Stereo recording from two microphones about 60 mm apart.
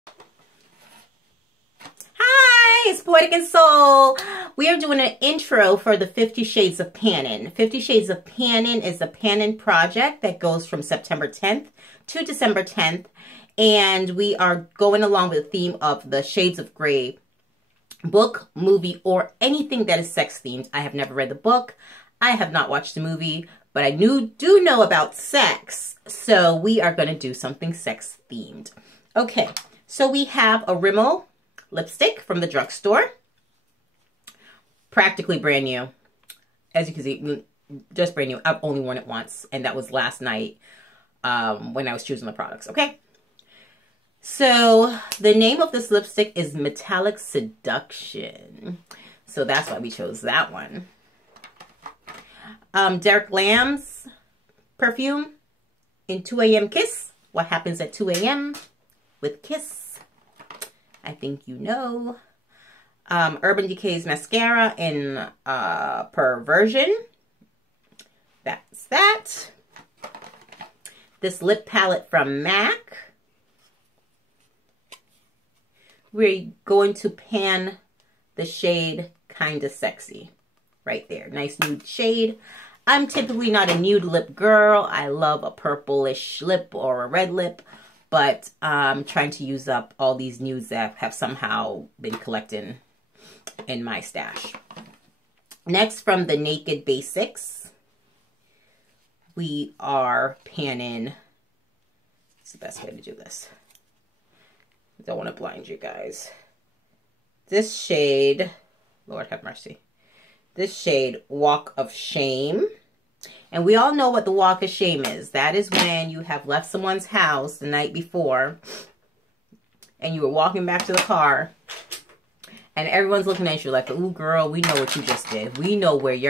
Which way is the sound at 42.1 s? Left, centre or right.
Right.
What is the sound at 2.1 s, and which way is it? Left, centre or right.
Speech, right.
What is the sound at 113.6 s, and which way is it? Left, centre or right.
Speech, right.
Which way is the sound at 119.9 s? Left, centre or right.
Right.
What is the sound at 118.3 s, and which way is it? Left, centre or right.
Speech, right.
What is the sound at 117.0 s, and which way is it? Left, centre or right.
Speech, right.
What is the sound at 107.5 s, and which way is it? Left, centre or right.
Speech, right.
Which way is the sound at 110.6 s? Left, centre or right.
Right.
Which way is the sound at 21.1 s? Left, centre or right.
Right.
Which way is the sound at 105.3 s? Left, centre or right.
Right.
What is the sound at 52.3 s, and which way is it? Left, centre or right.
Speech, right.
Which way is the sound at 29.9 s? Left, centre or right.
Right.